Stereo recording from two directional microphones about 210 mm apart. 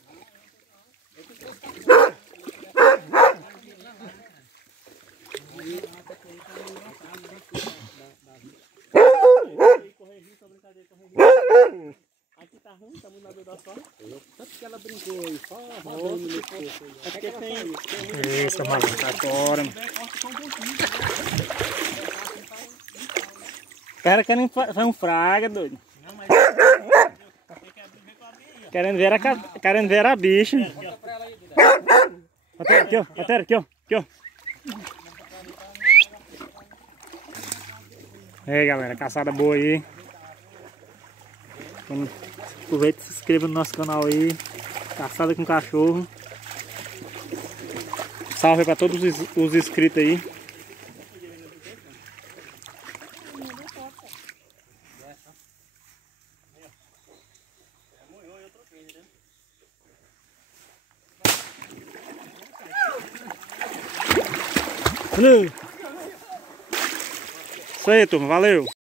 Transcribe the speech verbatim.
Aqui tá ruim, tá muito na beira da só. Tanto que ela brincou aí, só rodando no corpo. É porque tem... Isso, mano, agora. O cara querendo fazer um fraga, doido. Não, mas... Querendo ver a, querendo ver a bicha. Até aqui, ó. Até aqui, ó. Aqui, ó. Aí, galera, caçada boa aí. Então, aproveita e se inscreva no nosso canal aí. Caçada com cachorro. Salve para todos os, os inscritos aí. Isso aí, turma. Valeu!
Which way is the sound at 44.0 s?
20° right (ahead or behind).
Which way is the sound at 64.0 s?
15° left (ahead or behind).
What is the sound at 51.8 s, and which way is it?
Splash, 45° right (ahead or behind).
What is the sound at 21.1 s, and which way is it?
Boat, centre (ahead or behind).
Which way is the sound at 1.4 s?
40° left (ahead or behind).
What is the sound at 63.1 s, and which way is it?
Splash, 25° right (ahead or behind).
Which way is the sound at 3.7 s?
45° left (ahead or behind).